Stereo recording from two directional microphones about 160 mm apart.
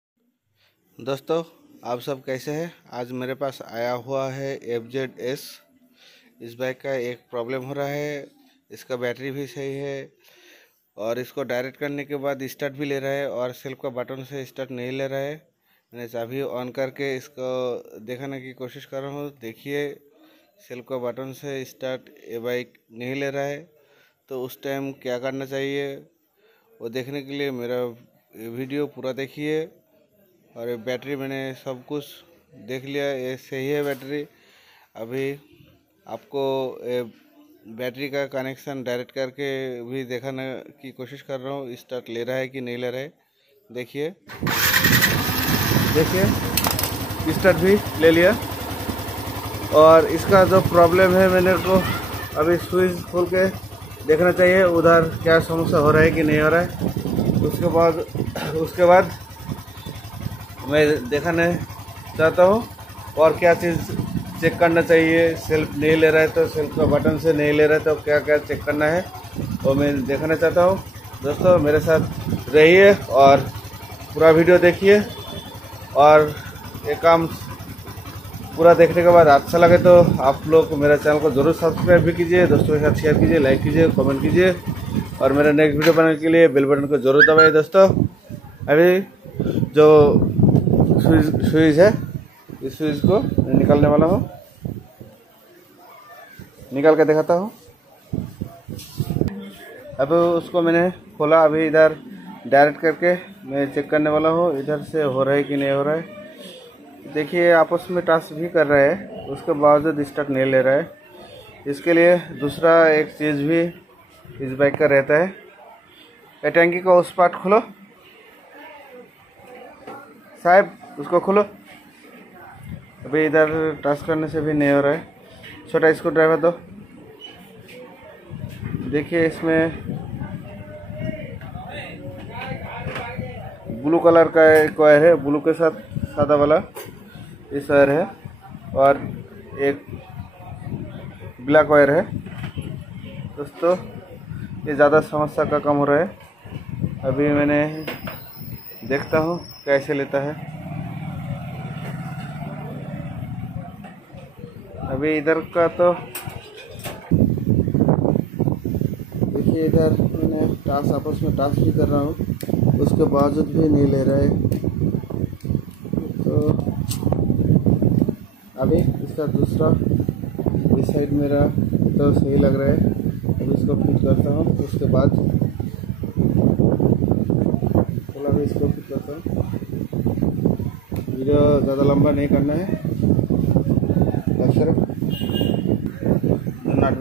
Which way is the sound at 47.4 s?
5° left (ahead or behind).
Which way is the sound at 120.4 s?
15° left (ahead or behind).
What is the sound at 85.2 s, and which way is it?
Speech, centre (ahead or behind).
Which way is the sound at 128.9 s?
20° left (ahead or behind).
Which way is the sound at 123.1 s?
30° left (ahead or behind).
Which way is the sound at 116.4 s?
15° left (ahead or behind).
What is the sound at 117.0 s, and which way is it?
Speech, 5° right (ahead or behind).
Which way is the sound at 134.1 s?
15° left (ahead or behind).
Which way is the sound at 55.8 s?
Centre (ahead or behind).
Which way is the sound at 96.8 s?
10° right (ahead or behind).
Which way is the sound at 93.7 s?
10° right (ahead or behind).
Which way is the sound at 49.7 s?
5° left (ahead or behind).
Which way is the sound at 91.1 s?
5° right (ahead or behind).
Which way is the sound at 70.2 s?
10° right (ahead or behind).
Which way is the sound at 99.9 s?
20° left (ahead or behind).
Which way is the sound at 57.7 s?
10° right (ahead or behind).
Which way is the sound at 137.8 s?
10° left (ahead or behind).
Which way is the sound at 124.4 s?
30° left (ahead or behind).